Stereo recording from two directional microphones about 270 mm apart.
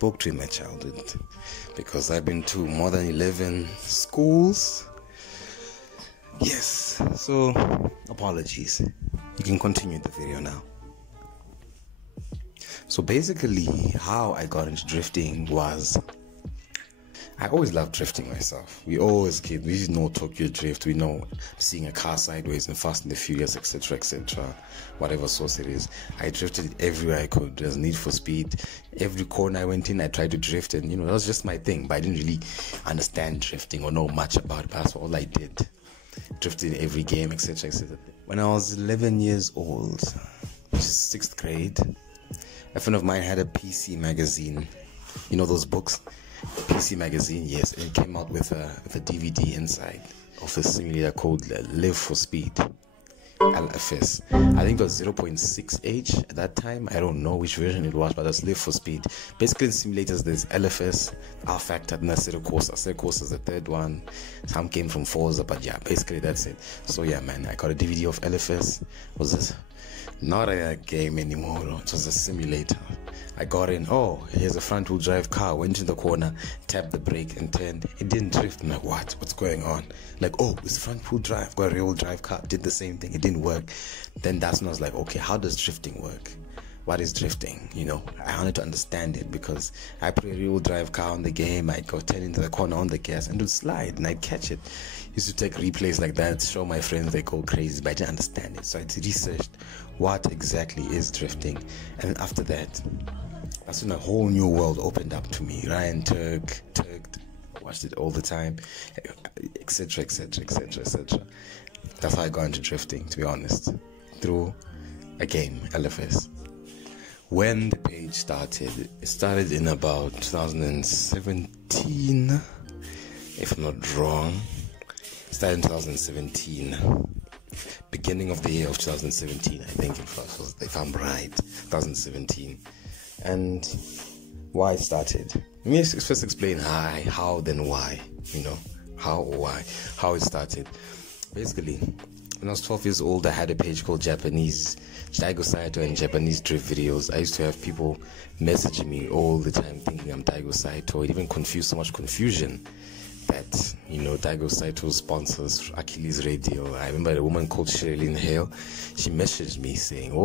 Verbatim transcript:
spoke to in my childhood, because I've been to more than eleven schools. Yes, so apologies. You can continue the video now. So basically, how I got into drifting was, I always loved drifting myself. We always kids, we know Tokyo Drift, we know seeing a car sideways and Fast and the Furious, et cetera, et cetera. Whatever source it is, I drifted everywhere I could. There's Need for Speed. Every corner I went in, I tried to drift, and you know that was just my thing. But I didn't really understand drifting or know much about it. That's all I did. Drifted in every game, et cetera, et cetera. When I was eleven years old, which is sixth grade, a friend of mine had a P C magazine. You know those books? P C magazine, yes. And it came out with a, with a D V D inside of a simulator called Live for Speed, L F S. I think it was zero point six H at that time. I don't know which version it was, but it's Live for Speed. Basically in simulators there's L F S, R-Factor, and Assetto Corsa. Assetto Corsa is the third one. Some came from Forza, but yeah, basically that's it. So yeah, man, I got a D V D of L F S. Was this not a game anymore, it was a simulator. I got in, oh, here's a front wheel drive car, went in the corner, tapped the brake and turned. It didn't drift. I'm like, what? What's going on? Like, oh, it's front wheel drive, got a rear wheel drive car, did the same thing, it didn't work. Then that's when I was like, okay, how does drifting work? What is drifting? You know, I wanted to understand it, because I put a rear wheel drive car on the game, I'd go turn into the corner on the gas and it would slide and I'd catch it. Used to take replays like that, show my friends, they go crazy, but I didn't understand it. So I researched what exactly is drifting, and after that, that's when a whole new world opened up to me. Ryan Turk, Turk, watched it all the time, etc, etc, etc, et cetera. That's how I got into drifting, to be honest, through a game, L F S. When the page started, it started in about two thousand seventeen, if I'm not wrong. It started in two thousand seventeen. Beginning of the year of two thousand seventeen, I think it was, if I'm right, two thousand seventeen. And why it started. Let me first explain how, how then why, you know, how or why, how it started. Basically, when I was twelve years old, I had a page called Japanese Daigo Saito and Japanese drift videos. I used to have people messaging me all the time thinking I'm Daigo Saito. It even confused so much confusion that, you know, Daigo Saito sponsors Achilles Radio. I remember a woman called Sherilyn Hale. She messaged me saying, oh,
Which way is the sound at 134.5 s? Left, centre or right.
Centre.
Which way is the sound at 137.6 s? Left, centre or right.
Left.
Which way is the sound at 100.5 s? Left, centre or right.
Left.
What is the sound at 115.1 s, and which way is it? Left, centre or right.
Speech, left.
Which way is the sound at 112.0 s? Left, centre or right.
Left.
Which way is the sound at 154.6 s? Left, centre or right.
Left.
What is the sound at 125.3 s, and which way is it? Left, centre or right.
Speech, left.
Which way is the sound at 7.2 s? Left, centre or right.
Left.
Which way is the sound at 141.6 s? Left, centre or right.
Left.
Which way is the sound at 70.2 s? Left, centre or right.
Left.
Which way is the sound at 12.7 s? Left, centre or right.
Left.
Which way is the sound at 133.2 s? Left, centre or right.
Centre.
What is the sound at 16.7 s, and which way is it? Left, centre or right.
Music, left.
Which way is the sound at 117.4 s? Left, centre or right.
Left.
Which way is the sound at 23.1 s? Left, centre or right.
Left.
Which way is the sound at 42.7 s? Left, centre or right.
Left.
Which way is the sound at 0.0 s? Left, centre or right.
Left.